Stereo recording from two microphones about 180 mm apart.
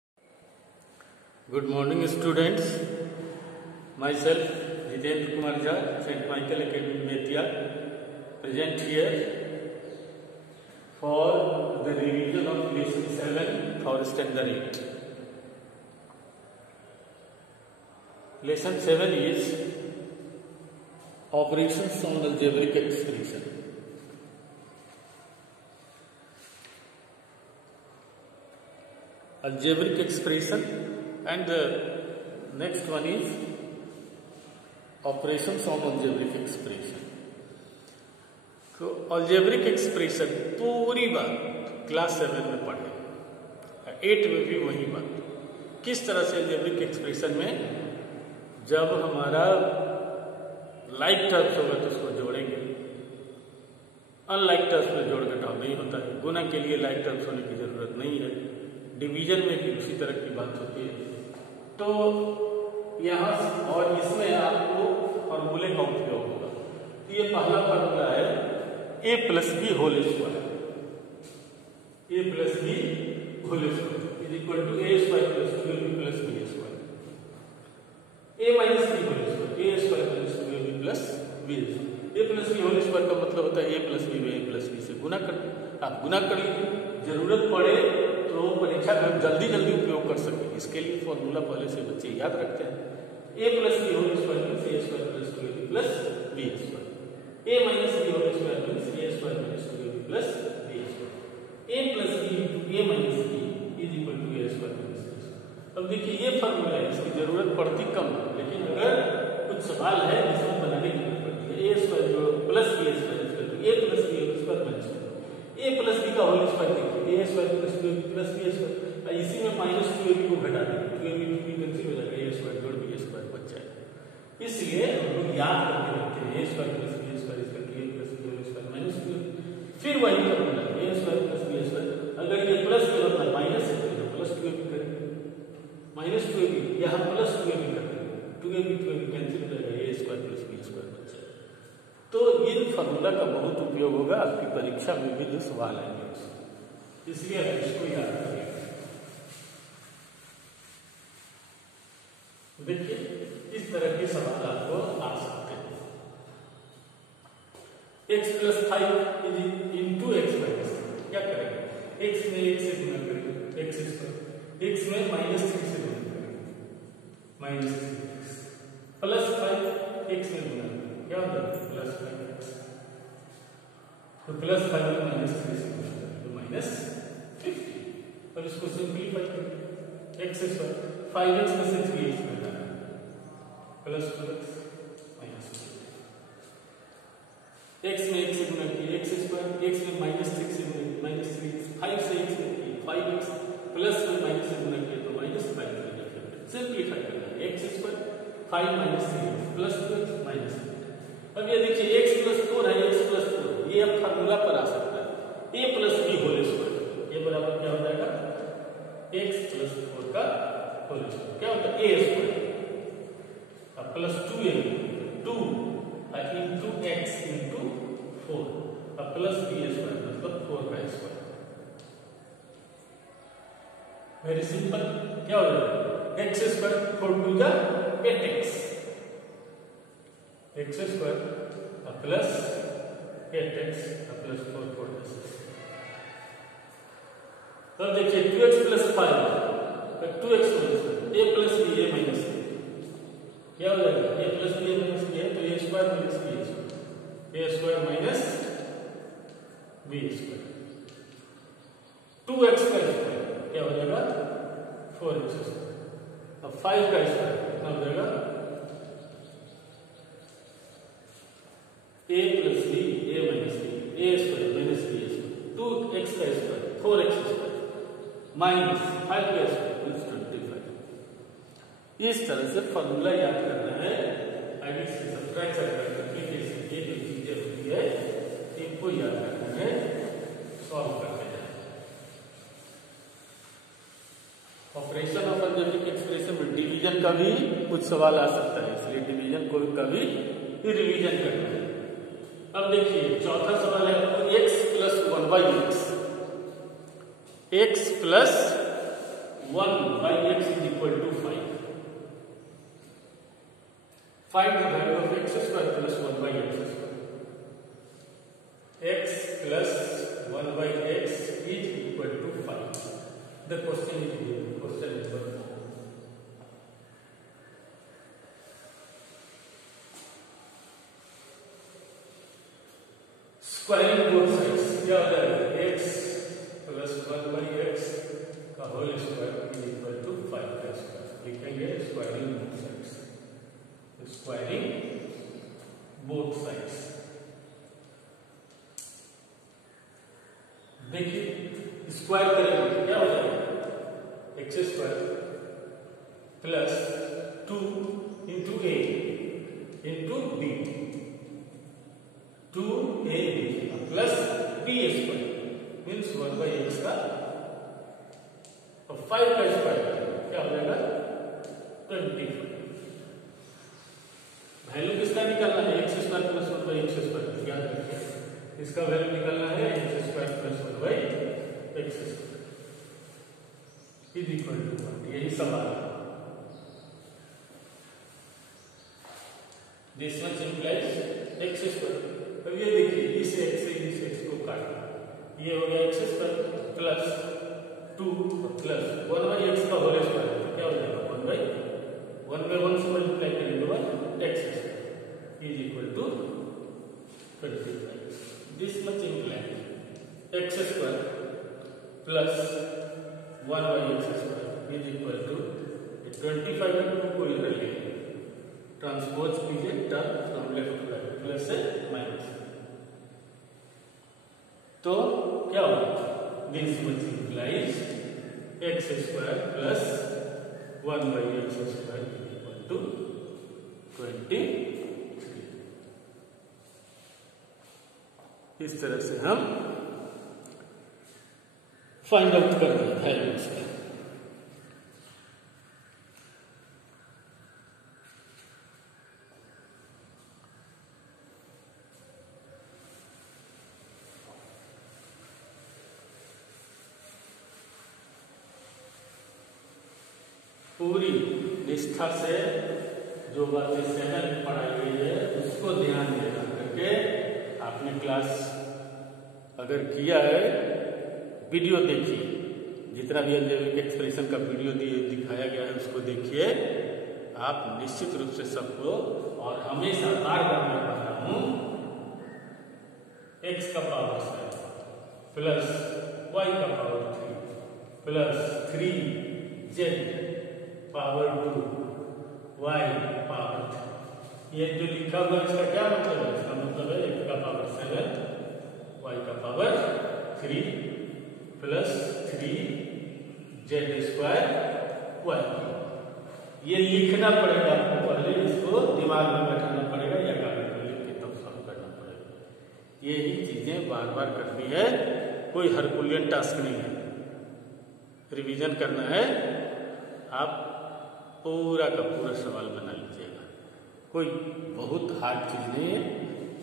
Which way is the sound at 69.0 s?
Centre (ahead or behind).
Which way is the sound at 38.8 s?
Centre (ahead or behind).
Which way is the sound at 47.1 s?
5° right (ahead or behind).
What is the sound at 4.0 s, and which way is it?
A man's voice, 15° left (ahead or behind).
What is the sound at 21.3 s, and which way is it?
A man's voice, 30° right (ahead or behind).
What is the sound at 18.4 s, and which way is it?
A man's voice, 10° left (ahead or behind).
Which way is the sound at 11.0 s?
5° left (ahead or behind).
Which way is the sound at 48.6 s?
10° left (ahead or behind).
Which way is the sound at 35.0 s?
25° right (ahead or behind).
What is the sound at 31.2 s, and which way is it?
A man's voice, centre (ahead or behind).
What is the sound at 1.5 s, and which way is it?
A man's voice, centre (ahead or behind).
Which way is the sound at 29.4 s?
30° right (ahead or behind).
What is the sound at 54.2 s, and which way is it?
A man's voice, 10° left (ahead or behind).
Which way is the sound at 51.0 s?
10° left (ahead or behind).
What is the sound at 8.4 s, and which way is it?
A man's voice, 10° left (ahead or behind).